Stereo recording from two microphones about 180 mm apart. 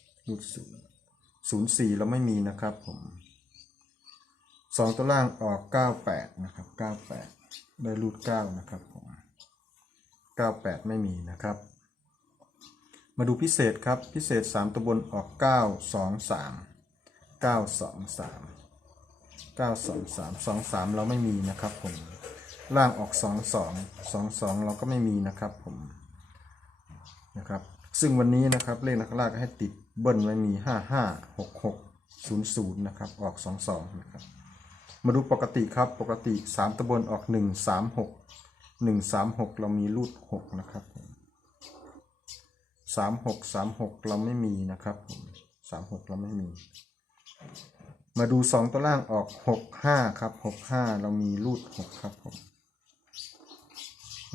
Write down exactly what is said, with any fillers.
มีศูนย์ศูนย์สี่เราไม่มีนะครับผมสองตัวล่างออกเก้าแปดนะครับเก้าแปดได้รูทเก้านะครับผมเก้าแปดไม่มีนะครับมาดูพิเศษครับพิเศษสามตัวบนออกเก้าสองสามเก้าสองสามเก้าสองสามสองสามเราไม่มีนะครับผมล่างออกสองสองสองสองเราก็ไม่มีนะครับผมนะครับซึ่งวันนี้นะครับเลขนักล่าก็ให้ติดเบิ้ลไว้มีห้าห้าหกหกศูนย์ศูนย์นะครับออกสองสองนะครับมาดูปกติครับปกติสามตัวบนออกหนึ่งสามหกหนึ่งสามหกเรามีรูทหกนะครับสามหกสามหกเราไม่มีนะครับสามหกเราไม่มีมาดูสองตัวล่างออกหกห้าครับหกห้าเรามีรูทหกครับผม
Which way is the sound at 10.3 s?
10° right (ahead or behind).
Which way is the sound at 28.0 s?
10° right (ahead or behind).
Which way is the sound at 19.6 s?
15° right (ahead or behind).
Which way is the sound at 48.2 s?
15° right (ahead or behind).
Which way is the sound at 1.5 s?
15° right (ahead or behind).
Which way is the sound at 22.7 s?
15° right (ahead or behind).